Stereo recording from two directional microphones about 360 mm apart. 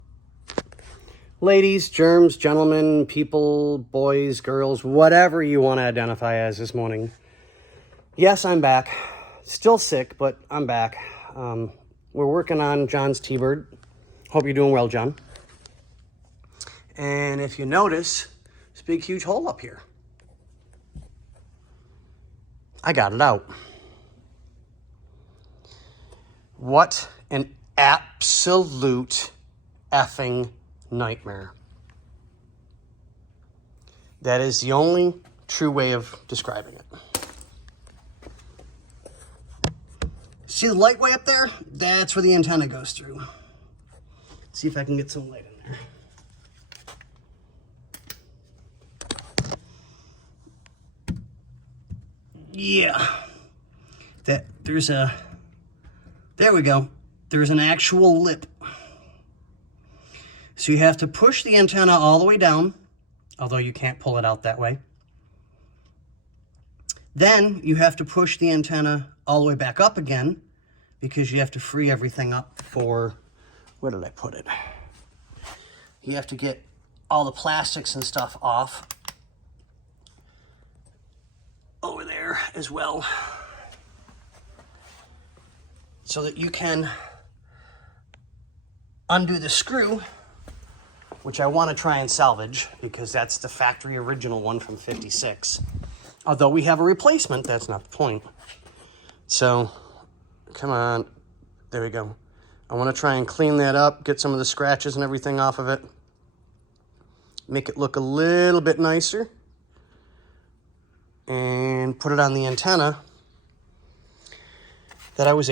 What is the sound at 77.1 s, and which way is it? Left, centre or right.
Speech, centre.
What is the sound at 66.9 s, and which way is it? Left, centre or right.
A man's voice, centre.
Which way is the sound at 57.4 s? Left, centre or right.
Centre.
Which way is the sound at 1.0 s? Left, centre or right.
Centre.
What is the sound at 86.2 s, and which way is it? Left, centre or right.
Speech, centre.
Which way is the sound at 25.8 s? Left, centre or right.
Centre.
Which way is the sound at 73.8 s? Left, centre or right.
Right.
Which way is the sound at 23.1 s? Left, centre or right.
Centre.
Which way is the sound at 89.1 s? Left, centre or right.
Centre.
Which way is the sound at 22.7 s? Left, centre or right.
Centre.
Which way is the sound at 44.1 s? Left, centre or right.
Centre.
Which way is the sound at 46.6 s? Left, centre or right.
Right.